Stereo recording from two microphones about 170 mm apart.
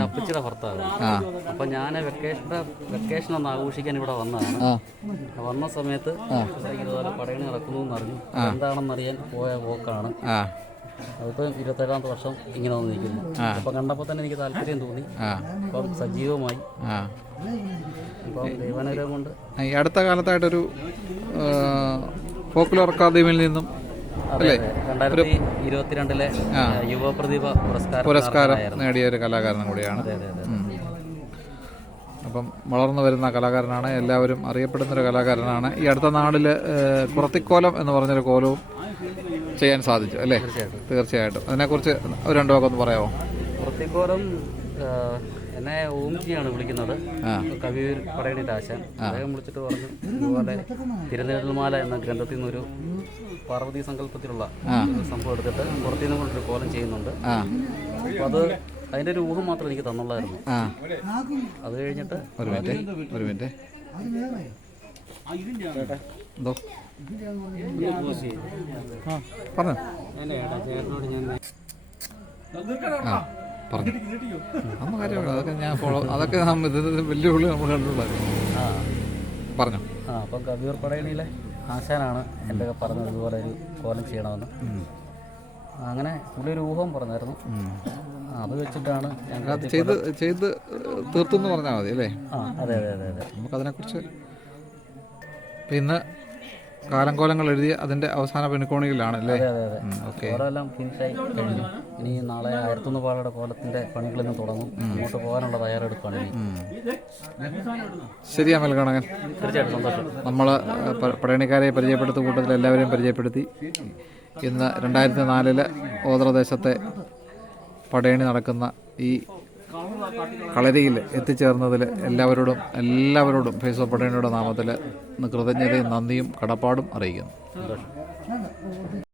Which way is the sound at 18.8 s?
15° left (ahead or behind).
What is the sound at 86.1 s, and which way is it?
Speech, 15° left (ahead or behind).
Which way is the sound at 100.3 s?
15° left (ahead or behind).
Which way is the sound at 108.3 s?
Centre (ahead or behind).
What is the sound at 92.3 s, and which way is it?
A man's voice, 15° left (ahead or behind).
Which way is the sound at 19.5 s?
Centre (ahead or behind).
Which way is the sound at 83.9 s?
15° left (ahead or behind).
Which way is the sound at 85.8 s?
15° left (ahead or behind).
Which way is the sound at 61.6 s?
10° right (ahead or behind).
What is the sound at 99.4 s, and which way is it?
A man's voice, 15° left (ahead or behind).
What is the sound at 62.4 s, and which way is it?
A man's voice, centre (ahead or behind).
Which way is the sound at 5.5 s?
15° left (ahead or behind).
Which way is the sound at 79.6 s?
5° right (ahead or behind).